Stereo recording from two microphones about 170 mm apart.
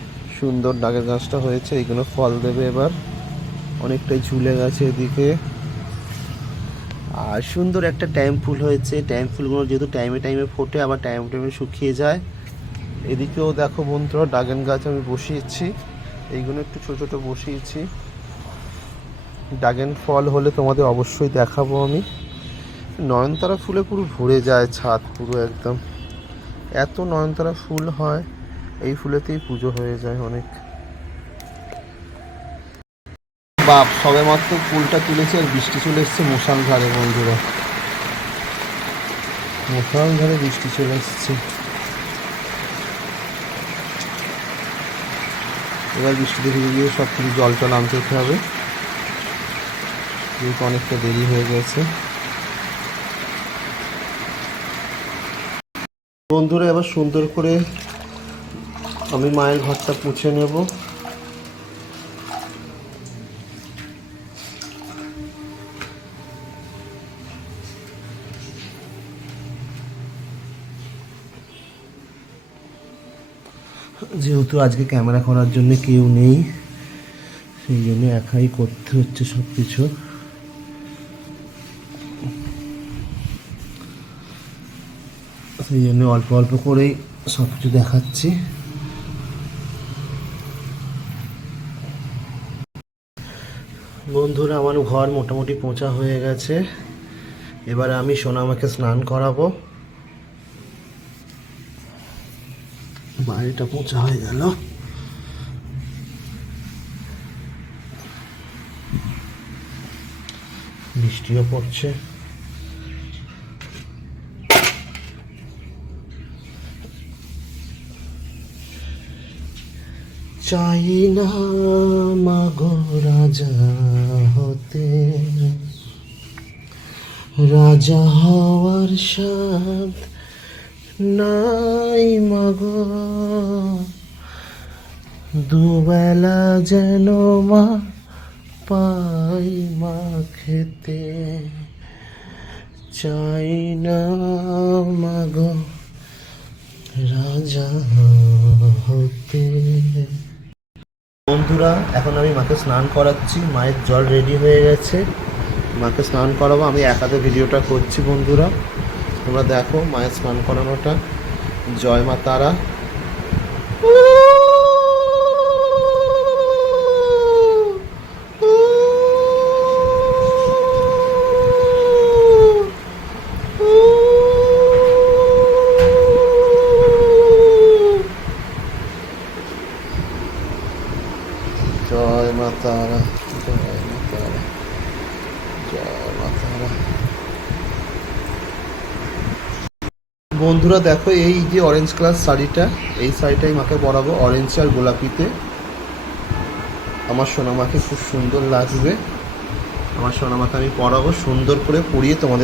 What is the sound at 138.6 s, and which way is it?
Speech, centre (ahead or behind).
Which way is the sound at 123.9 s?
15° left (ahead or behind).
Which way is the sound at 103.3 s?
20° left (ahead or behind).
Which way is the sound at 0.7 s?
5° left (ahead or behind).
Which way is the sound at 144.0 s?
15° left (ahead or behind).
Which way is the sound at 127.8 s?
35° left (ahead or behind).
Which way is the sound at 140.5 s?
10° left (ahead or behind).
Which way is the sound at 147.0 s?
40° left (ahead or behind).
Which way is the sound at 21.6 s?
Centre (ahead or behind).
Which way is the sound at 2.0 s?
15° right (ahead or behind).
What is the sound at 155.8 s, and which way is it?
Speech, 5° right (ahead or behind).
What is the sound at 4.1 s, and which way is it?
Speech, 10° right (ahead or behind).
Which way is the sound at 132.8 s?
Centre (ahead or behind).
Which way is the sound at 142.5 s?
5° left (ahead or behind).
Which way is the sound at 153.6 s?
20° right (ahead or behind).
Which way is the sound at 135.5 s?
10° left (ahead or behind).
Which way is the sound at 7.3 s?
Centre (ahead or behind).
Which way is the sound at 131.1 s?
15° left (ahead or behind).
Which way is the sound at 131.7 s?
35° left (ahead or behind).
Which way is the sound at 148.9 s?
50° left (ahead or behind).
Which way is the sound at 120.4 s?
15° left (ahead or behind).